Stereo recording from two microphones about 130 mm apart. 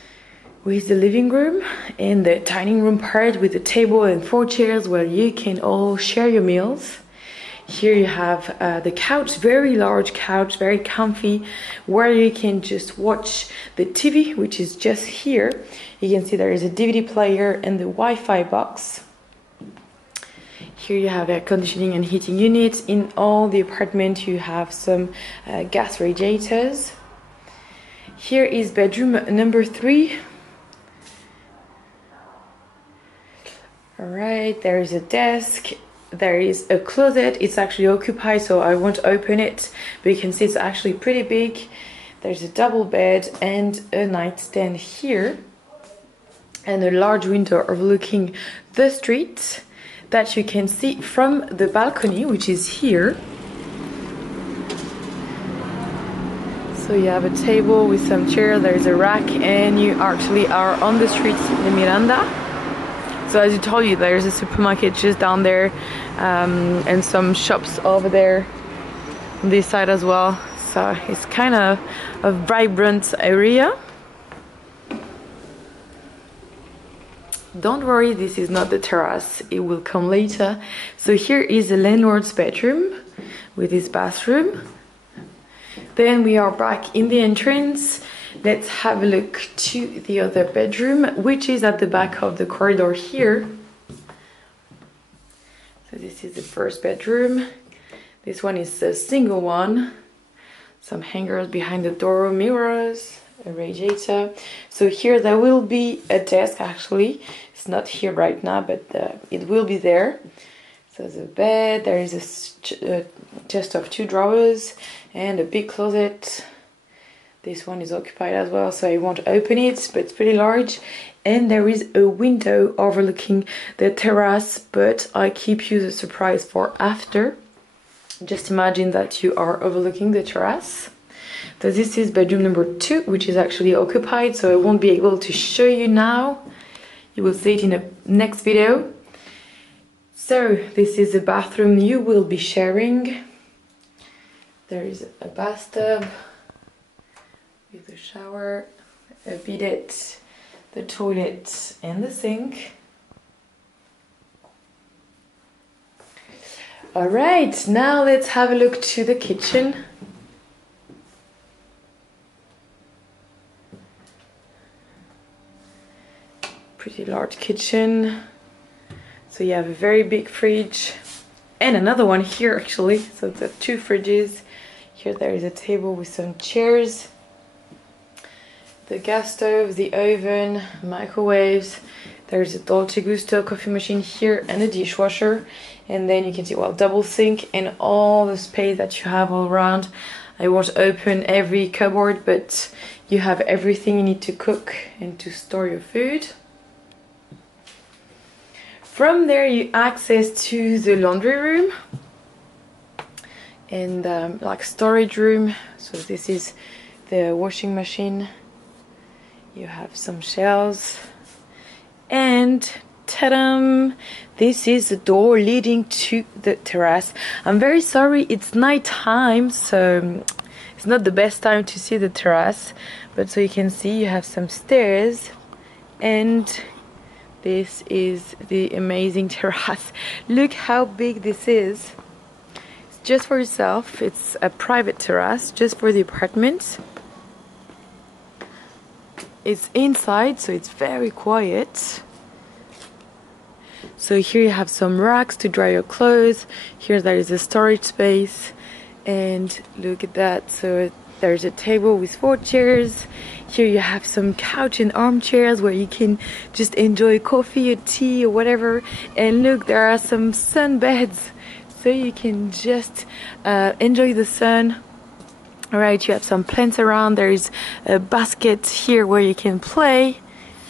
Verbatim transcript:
with the living room and the dining room part with a table and four chairs where you can all share your meals. Here you have uh, the couch, very large couch, very comfy, where you can just watch the T V, which is just here. You can see there is a D V D player and the Wi-Fi box. Here you have air conditioning and heating units. In all the apartment you have some uh, gas radiators. Here is bedroom number three. Alright, there is a desk, there is a closet. It's actually occupied, so I won't open it, but you can see it's actually pretty big. There's a double bed and a nightstand here, and a large window overlooking the street that you can see from the balcony, which is here. So you have a table with some chairs, there's a rack, and you actually are on the street de Miranda. So as I told you, there's a supermarket just down there, um, and some shops over there on this side as well. So it's kind of a vibrant area. Don't worry, this is not the terrace, it will come later. So here is the landlord's bedroom with his bathroom. Then we are back in the entrance. Let's have a look to the other bedroom, which is at the back of the corridor here. So this is the first bedroom. This one is a single one. Some hangers behind the door, mirrors, a radiator. So here there will be a desk actually. It's not here right now, but uh, it will be there. So there's a bed, there is a, ch a chest of two drawers and a big closet. This one is occupied as well, so I won't open it, but it's pretty large. And there is a window overlooking the terrace, but I keep you the surprise for after. Just imagine that you are overlooking the terrace. So this is bedroom number two, which is actually occupied, so I won't be able to show you now. You will see it in the next video. So this is the bathroom you will be sharing. There is a bathtub with a shower, a bidet, the toilet and the sink. Alright, now let's have a look to the kitchen. Pretty large kitchen. So you have a very big fridge and another one here actually, so it's two fridges. Here there is a table with some chairs. The gas stove, the oven, microwaves. There's a Dolce Gusto coffee machine here and a dishwasher. And then you can see, well, double sink and all the space that you have all around. I won't open every cupboard, but you have everything you need to cook and to store your food. From there you access to the laundry room and um, like storage room. So this is the washing machine. You have some shelves and ta-da! This is the door leading to the terrace. I'm very sorry, it's night time, so it's not the best time to see the terrace, but so you can see you have some stairs, and this is the amazing terrace. Look how big this is. It's just for yourself. It's a private terrace just for the apartment. It's inside, so it's very quiet. So here you have some racks to dry your clothes. Here there is a storage space, and look at that. So there's a table with four chairs. Here you have some couch and armchairs where you can just enjoy coffee or tea or whatever. And look, there are some sun beds, so you can just uh, enjoy the sun. Alright, you have some plants around. There is a basket here where you can play.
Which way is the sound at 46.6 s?
Centre (ahead or behind).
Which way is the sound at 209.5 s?
5° left (ahead or behind).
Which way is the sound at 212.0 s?
10° left (ahead or behind).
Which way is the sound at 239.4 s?
15° left (ahead or behind).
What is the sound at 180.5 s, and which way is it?
Speech, centre (ahead or behind).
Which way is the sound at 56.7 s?
5° left (ahead or behind).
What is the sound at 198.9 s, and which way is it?
Speech, 10° left (ahead or behind).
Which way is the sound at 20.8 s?
10° left (ahead or behind).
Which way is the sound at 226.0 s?
5° left (ahead or behind).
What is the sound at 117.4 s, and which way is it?
Speech, 5° left (ahead or behind).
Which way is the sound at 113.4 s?
5° left (ahead or behind).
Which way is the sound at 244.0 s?
10° left (ahead or behind).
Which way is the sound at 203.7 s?
5° left (ahead or behind).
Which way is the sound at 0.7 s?
10° left (ahead or behind).